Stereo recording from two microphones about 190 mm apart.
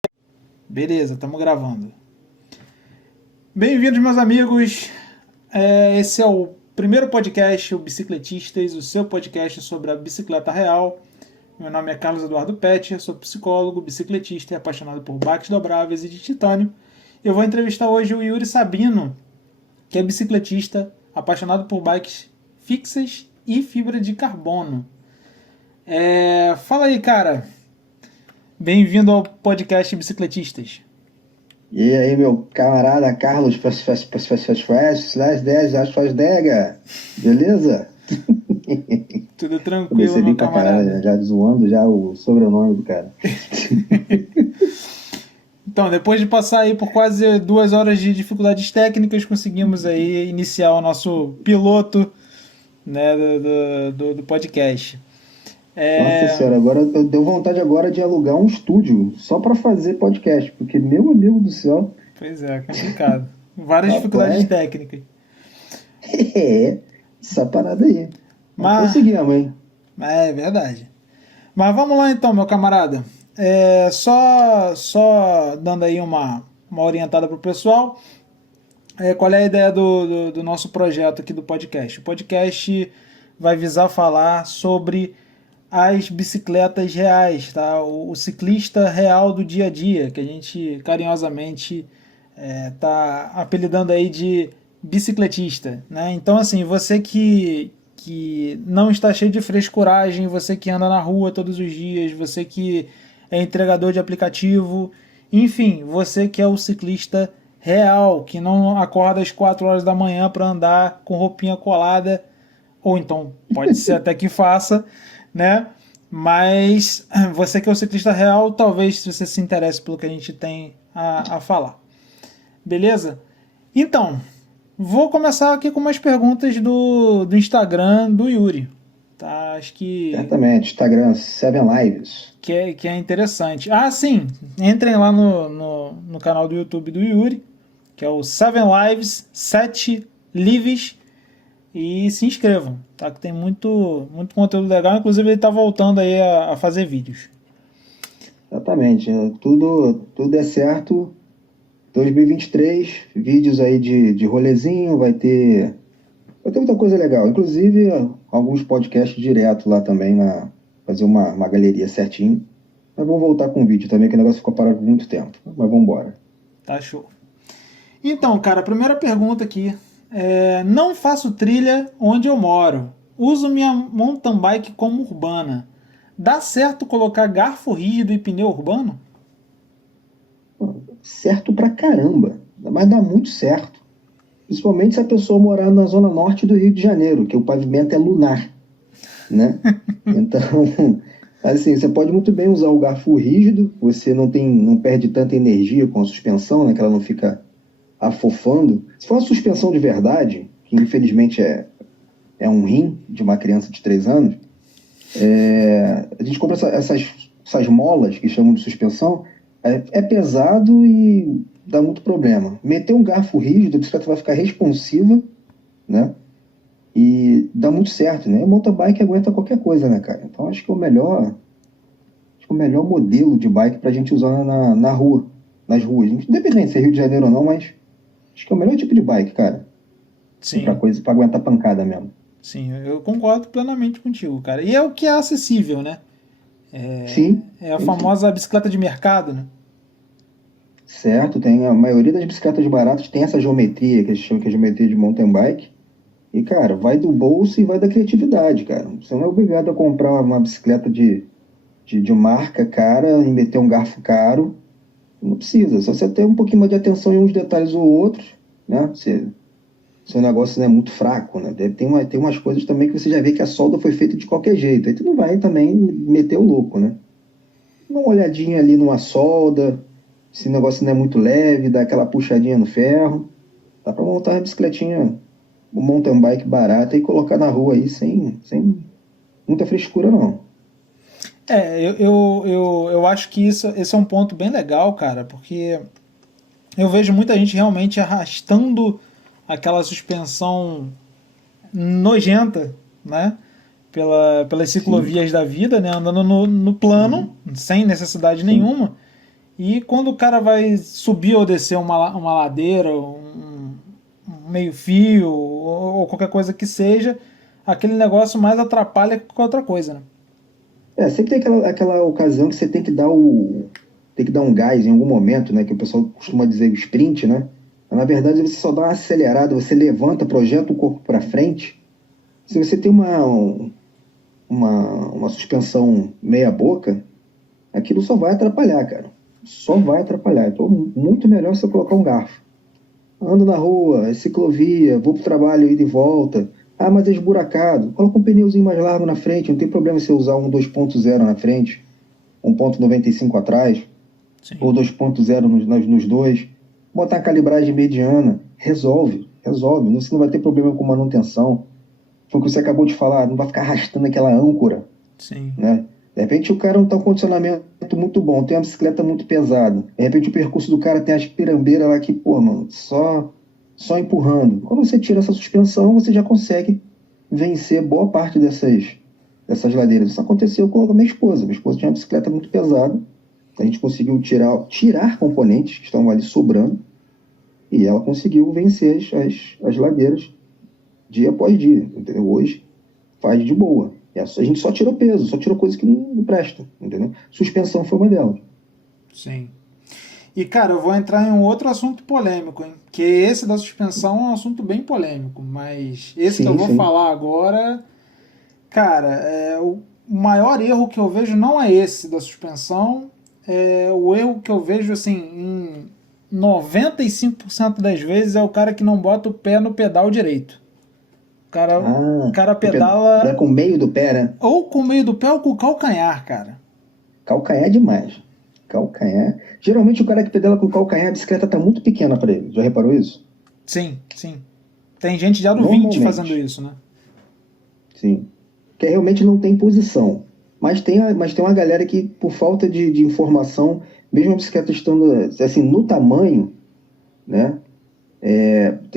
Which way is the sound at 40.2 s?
30° right (ahead or behind).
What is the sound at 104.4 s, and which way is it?
Speech, 50° left (ahead or behind).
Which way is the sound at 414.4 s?
35° left (ahead or behind).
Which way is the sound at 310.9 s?
30° right (ahead or behind).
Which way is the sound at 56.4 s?
35° right (ahead or behind).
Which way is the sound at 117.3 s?
35° left (ahead or behind).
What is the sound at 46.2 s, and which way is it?
Speech, 35° left (ahead or behind).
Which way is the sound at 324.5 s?
35° right (ahead or behind).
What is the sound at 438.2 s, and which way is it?
Speech, 30° right (ahead or behind).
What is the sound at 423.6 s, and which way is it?
Speech, 45° left (ahead or behind).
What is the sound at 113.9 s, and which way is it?
Speech, 35° left (ahead or behind).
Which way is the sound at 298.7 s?
30° left (ahead or behind).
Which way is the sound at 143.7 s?
45° left (ahead or behind).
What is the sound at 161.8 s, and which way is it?
Speech, 30° right (ahead or behind).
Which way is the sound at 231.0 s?
35° right (ahead or behind).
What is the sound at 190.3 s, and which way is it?
Speech, 30° right (ahead or behind).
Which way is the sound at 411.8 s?
35° right (ahead or behind).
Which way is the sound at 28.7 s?
35° left (ahead or behind).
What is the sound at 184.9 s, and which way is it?
Speech, 30° right (ahead or behind).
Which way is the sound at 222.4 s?
30° right (ahead or behind).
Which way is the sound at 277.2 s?
30° right (ahead or behind).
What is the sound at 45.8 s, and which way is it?
Speech, 35° left (ahead or behind).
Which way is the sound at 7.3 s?
35° left (ahead or behind).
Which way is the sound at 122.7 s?
45° left (ahead or behind).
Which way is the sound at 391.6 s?
45° left (ahead or behind).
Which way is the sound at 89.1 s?
55° left (ahead or behind).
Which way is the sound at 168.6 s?
40° left (ahead or behind).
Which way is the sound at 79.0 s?
50° left (ahead or behind).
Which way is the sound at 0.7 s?
40° left (ahead or behind).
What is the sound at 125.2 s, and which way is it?
Speech, 30° left (ahead or behind).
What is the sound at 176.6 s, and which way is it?
Speech, 40° left (ahead or behind).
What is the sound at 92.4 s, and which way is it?
Speech, 50° left (ahead or behind).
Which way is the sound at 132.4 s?
40° left (ahead or behind).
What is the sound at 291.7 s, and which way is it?
Speech, 40° left (ahead or behind).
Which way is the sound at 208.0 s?
30° right (ahead or behind).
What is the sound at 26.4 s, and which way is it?
Speech, 40° left (ahead or behind).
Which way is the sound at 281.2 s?
45° left (ahead or behind).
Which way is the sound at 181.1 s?
30° right (ahead or behind).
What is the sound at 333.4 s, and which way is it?
A man's voice, 30° right (ahead or behind).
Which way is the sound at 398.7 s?
45° left (ahead or behind).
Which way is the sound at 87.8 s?
35° left (ahead or behind).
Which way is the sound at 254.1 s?
30° right (ahead or behind).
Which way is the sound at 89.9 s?
35° left (ahead or behind).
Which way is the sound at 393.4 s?
45° left (ahead or behind).